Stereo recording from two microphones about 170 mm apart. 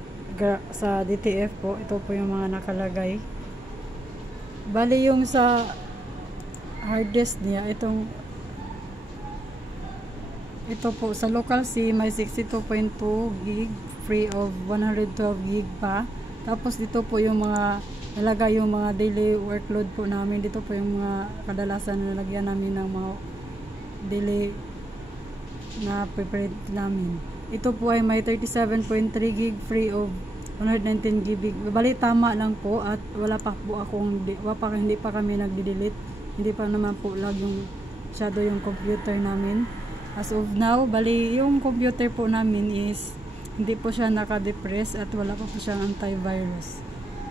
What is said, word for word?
sa D T F po. Ito po yung mga nakalagay. Bali yung sa hard disk niya, itong ito po sa local SIM may sixty-two point two gig free of one hundred twelve gig pa. Tapos dito po yung mga nalagay yung mga daily workload po namin. Dito po yung mga kadalasan na nalagyan namin ng mga daily na prepared namin. Ito po ay may thirty-seven point three gig free of one hundred nineteen gig. Bali tama lang po at wala pa po akong wala pa, hindi pa kami nagde-delete. Hindi pa naman po lag yung shadow yung computer namin. As of now, bali yung computer po namin is hindi po siya naka-depress at wala pa po siyang antivirus.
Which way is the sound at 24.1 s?
20° right (ahead or behind).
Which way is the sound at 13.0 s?
25° right (ahead or behind).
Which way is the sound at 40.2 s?
30° right (ahead or behind).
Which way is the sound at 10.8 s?
15° right (ahead or behind).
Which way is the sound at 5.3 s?
30° right (ahead or behind).